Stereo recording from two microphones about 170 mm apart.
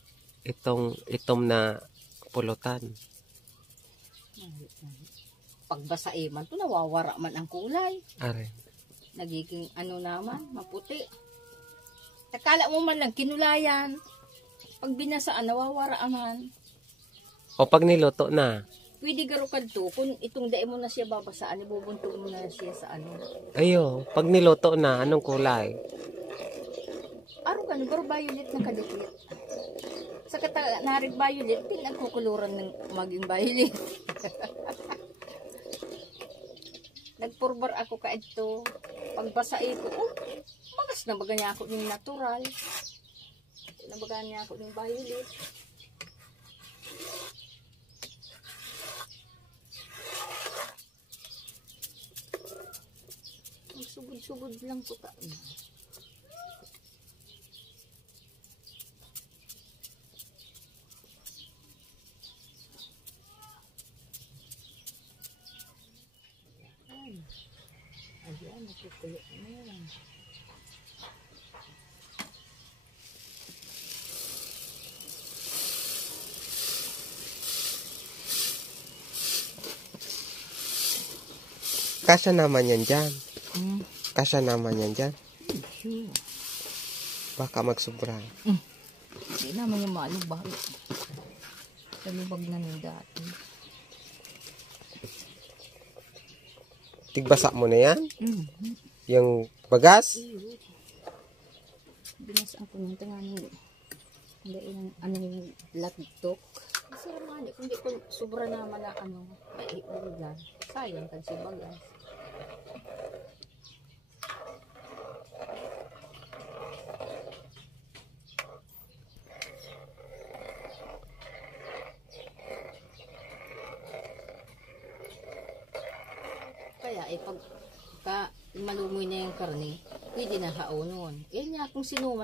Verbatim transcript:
itong itom na pulutan. Pagbasa eh man to, nawawara man ang kulay. Are. Nagiging ano naman, maputi. Takala mo man lang kinulayan. Pag binasaan, nawawara man. O pag niluto na. Pwede garukad to, kung itong dae mo na siya babasaan, ibubuntog mo na siya sa ano. Ayo, pag niluto na, anong kulay? Aro ka, pero violet na kadikit. Sa kata narig violet, pinagkukuluran ng maging violet. Nagpurbar ako ka ito. Pagbasay ko, oh, magas na baga niya ako ng natural. Nabaga niya ako ng violet. Sugod-sugod lang ko ka. Ayan, nakukulo na yan. Kasya naman yan dyan. Hmm. Kasya naman yan dyan. Sure. Baka magsubra. Hmm. Hindi naman yung malubag. Malubag na nung dati. Tigbasa mo na yan? Mm-hmm. Yung bagas? Binasaan ko nung tanganin. Hindi yung anong latok. Kasi naman, kung di ko sobra naman na ano, ay iulan. Sayang kan si bagas. Kaya eh pag ka, malumoy na yung karne, pwede na haunon. Eh niya kung sinuman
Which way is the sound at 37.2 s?
25° right (ahead or behind).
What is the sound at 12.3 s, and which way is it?
Speech, 30° right (ahead or behind).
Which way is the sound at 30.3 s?
25° right (ahead or behind).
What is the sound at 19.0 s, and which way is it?
Speech, 35° right (ahead or behind).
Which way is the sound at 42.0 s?
25° right (ahead or behind).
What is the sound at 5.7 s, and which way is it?
Speech, 25° right (ahead or behind).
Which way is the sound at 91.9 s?
25° right (ahead or behind).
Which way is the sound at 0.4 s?
5° right (ahead or behind).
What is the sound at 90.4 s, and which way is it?
Speech, 5° right (ahead or behind).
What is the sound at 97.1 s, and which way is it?
Speech, 25° right (ahead or behind).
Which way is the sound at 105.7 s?
35° right (ahead or behind).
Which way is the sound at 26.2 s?
10° left (ahead or behind).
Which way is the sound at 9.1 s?
30° right (ahead or behind).